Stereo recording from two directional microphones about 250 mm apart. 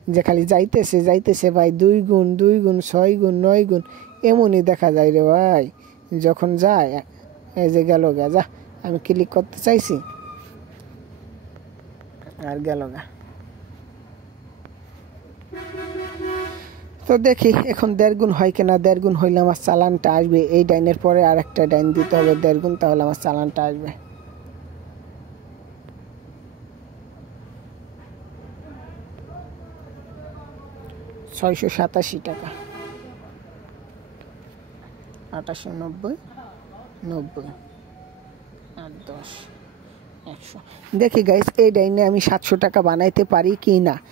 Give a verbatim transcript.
যে খালি যাইতেছে যাইতেছে ভাই, দুই গুণ দুই গুণ ছয় গুণ নয় গুণ এমনই দেখা যায় রে ভাই যখন যায়। এই যে গেল গা, যা আমি ক্লিক করতে চাইছি আর গেল গা। তো দেখি এখন দেড় গুণ হয় কিনা। দেড় গুণ হইলে আমার চালানটা আসবে। এই ডাইনের পরে আর একটা ডাইন দিতে হবে দেড় গুণ, তাহলে আমার চালানটা আসবে। ছয়শো সাতাশি টাকা, আঠাশশো নব্বই নব্বই আর দশ একশো। দেখি গাইস এই ডাইনে আমি সাতশো টাকা বানাইতে পারি কি না।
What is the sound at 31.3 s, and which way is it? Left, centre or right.
Speech, right.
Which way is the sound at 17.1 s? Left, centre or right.
Right.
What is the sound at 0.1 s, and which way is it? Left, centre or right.
Speech, right.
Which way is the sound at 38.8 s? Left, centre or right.
Right.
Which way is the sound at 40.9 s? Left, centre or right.
Right.